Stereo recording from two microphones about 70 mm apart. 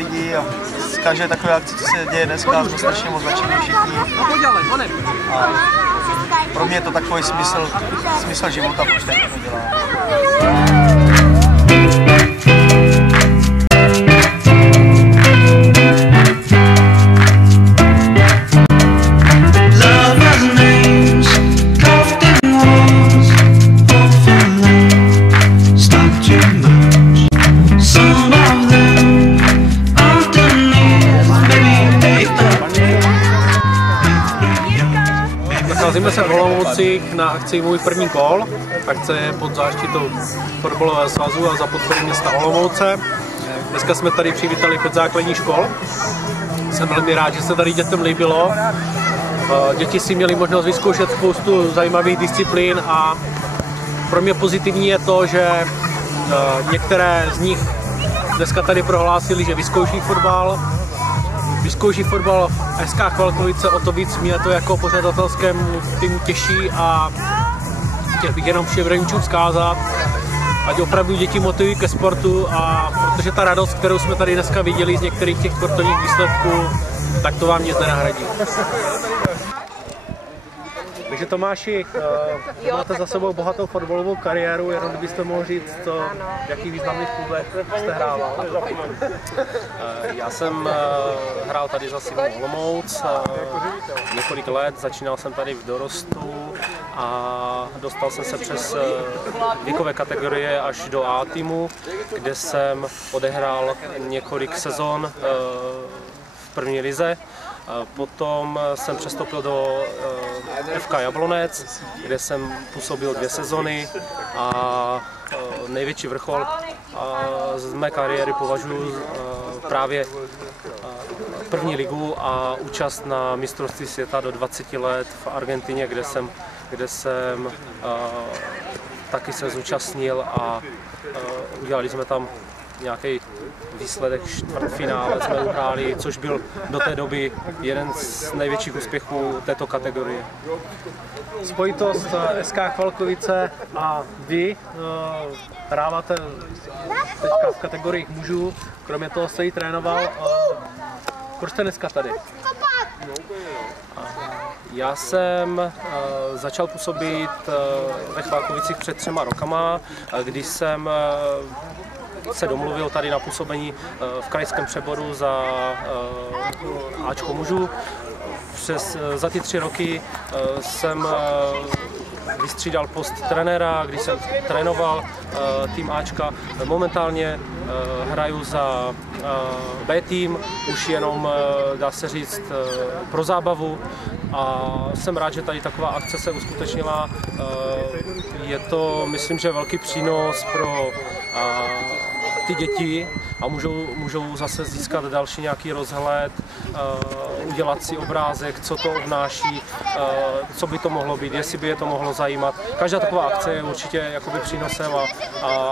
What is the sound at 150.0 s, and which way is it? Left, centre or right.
Speech, right.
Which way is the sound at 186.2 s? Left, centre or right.
Centre.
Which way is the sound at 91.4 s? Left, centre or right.
Centre.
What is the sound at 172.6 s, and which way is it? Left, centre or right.
Speech, centre.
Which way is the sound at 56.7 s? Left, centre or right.
Centre.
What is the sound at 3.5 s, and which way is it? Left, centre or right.
Speech, right.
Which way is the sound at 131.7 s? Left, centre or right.
Centre.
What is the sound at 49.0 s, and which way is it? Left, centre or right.
Music, left.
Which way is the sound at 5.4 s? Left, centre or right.
Right.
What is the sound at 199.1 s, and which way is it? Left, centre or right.
Speech, centre.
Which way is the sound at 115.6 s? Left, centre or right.
Centre.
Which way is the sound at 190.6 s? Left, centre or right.
Centre.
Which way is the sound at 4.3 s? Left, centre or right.
Right.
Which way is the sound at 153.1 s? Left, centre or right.
Centre.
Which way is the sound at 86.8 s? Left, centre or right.
Centre.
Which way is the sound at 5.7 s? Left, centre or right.
Right.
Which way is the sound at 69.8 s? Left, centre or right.
Left.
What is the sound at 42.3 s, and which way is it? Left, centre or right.
Speech, left.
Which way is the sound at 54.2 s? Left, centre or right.
Centre.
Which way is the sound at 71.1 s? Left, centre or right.
Centre.